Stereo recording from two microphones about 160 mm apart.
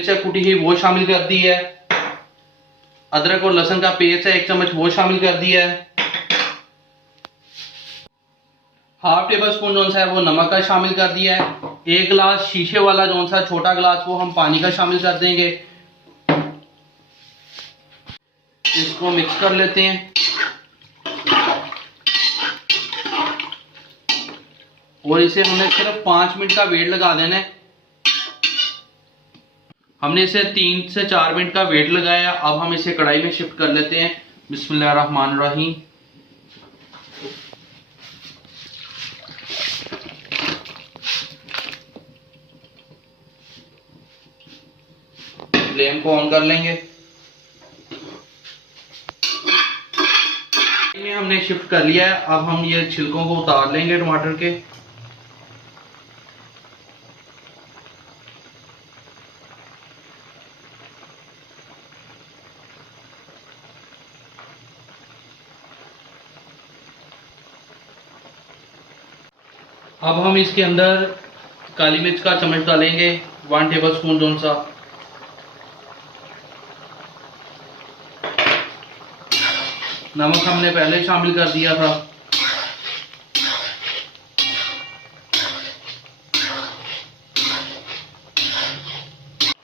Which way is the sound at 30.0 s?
5° left (ahead or behind).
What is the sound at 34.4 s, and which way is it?
Speech, 10° right (ahead or behind).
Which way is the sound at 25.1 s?
20° right (ahead or behind).